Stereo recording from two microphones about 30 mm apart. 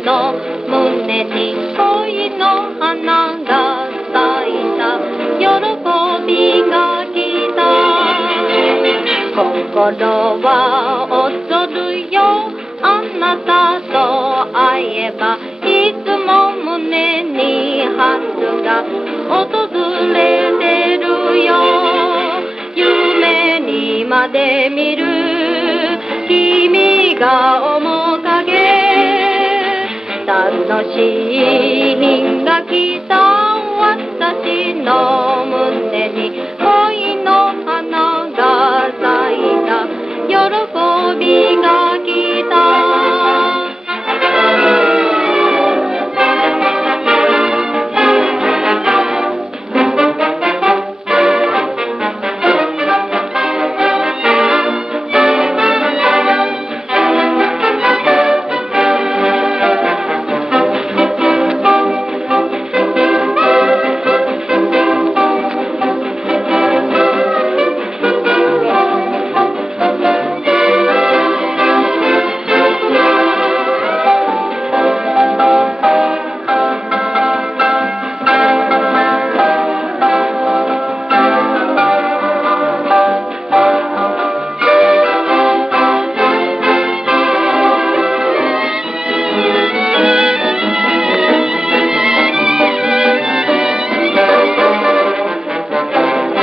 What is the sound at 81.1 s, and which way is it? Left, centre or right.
Music, right.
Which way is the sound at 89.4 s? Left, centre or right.
Right.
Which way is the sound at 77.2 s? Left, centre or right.
Centre.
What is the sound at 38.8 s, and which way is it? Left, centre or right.
Music, right.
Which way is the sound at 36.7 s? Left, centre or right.
Centre.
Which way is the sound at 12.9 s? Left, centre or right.
Centre.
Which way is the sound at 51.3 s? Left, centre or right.
Centre.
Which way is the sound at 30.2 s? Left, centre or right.
Centre.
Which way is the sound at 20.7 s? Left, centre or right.
Centre.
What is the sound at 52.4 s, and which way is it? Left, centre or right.
Music, right.